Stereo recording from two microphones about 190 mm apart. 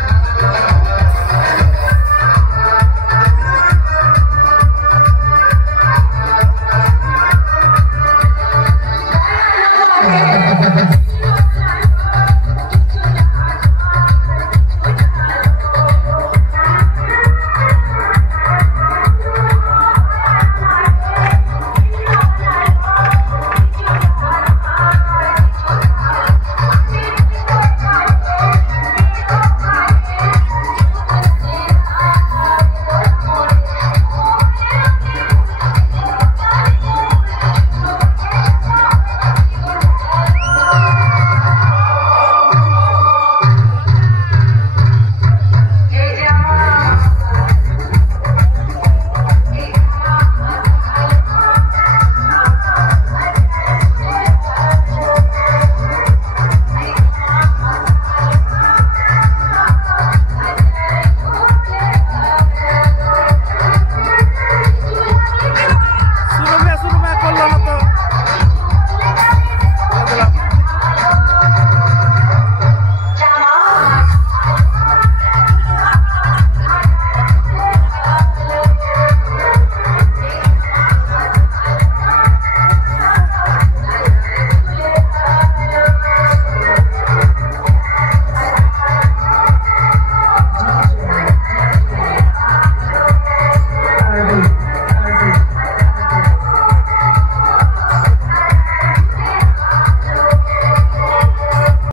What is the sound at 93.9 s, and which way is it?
Music, 50° right (ahead or behind).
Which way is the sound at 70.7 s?
35° right (ahead or behind).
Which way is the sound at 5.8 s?
45° right (ahead or behind).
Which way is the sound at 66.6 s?
15° left (ahead or behind).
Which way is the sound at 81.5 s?
45° right (ahead or behind).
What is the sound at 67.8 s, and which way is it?
Music, 35° right (ahead or behind).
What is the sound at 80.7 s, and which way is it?
Music, 45° right (ahead or behind).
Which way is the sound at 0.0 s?
50° right (ahead or behind).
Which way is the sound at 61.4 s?
45° right (ahead or behind).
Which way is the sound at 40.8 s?
35° right (ahead or behind).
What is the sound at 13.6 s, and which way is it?
Music, 50° right (ahead or behind).